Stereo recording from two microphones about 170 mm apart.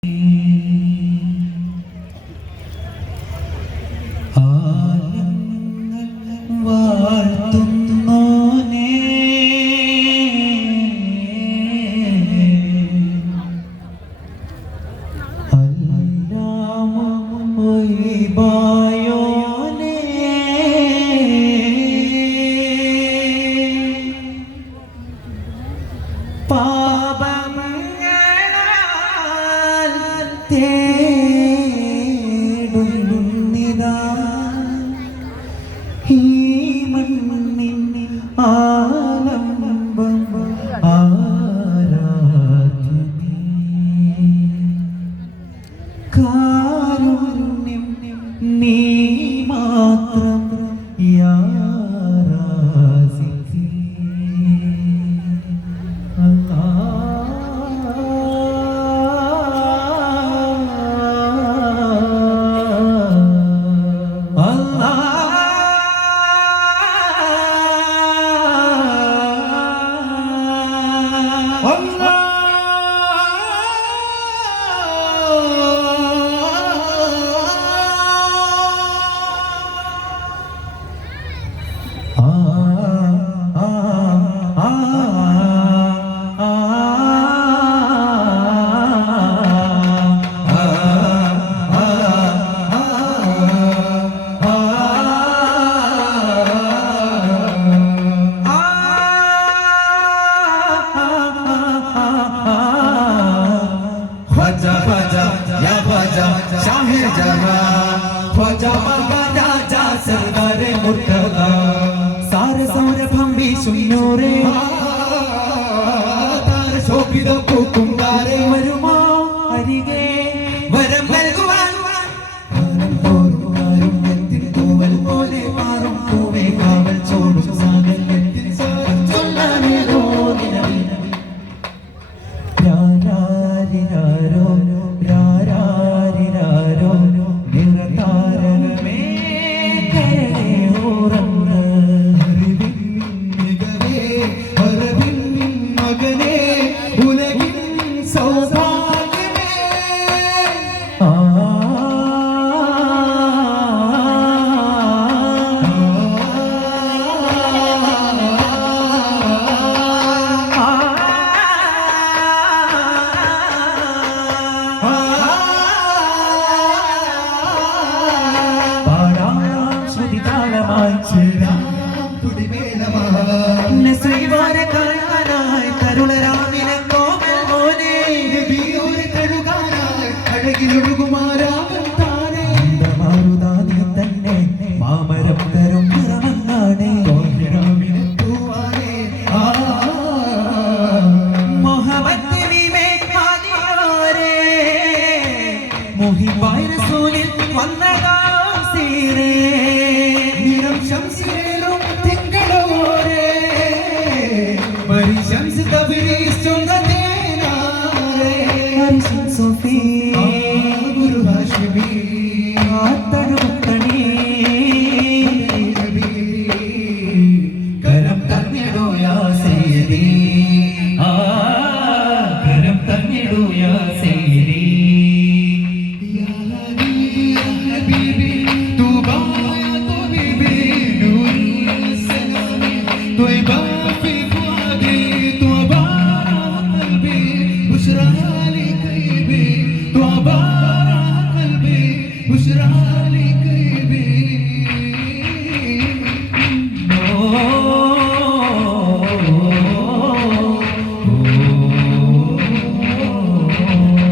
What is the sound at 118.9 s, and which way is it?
Music, 40° left (ahead or behind).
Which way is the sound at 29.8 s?
15° left (ahead or behind).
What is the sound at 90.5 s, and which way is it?
Music, 35° left (ahead or behind).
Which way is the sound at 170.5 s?
30° left (ahead or behind).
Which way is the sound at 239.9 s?
35° left (ahead or behind).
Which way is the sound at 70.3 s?
15° left (ahead or behind).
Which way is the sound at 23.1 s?
15° left (ahead or behind).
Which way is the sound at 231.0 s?
30° left (ahead or behind).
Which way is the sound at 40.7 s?
10° left (ahead or behind).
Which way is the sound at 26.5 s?
15° left (ahead or behind).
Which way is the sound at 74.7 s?
10° left (ahead or behind).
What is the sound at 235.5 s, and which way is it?
Music, 30° left (ahead or behind).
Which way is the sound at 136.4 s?
15° left (ahead or behind).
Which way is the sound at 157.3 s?
10° left (ahead or behind).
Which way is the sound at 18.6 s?
20° left (ahead or behind).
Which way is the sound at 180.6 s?
15° left (ahead or behind).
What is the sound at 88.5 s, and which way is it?
Music, 35° left (ahead or behind).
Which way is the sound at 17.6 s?
15° left (ahead or behind).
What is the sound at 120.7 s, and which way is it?
Music, 35° left (ahead or behind).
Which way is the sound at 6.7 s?
20° left (ahead or behind).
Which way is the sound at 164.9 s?
15° left (ahead or behind).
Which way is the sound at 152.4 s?
10° left (ahead or behind).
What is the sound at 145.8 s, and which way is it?
Music, 15° left (ahead or behind).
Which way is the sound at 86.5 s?
35° left (ahead or behind).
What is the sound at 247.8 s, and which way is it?
Music, 35° left (ahead or behind).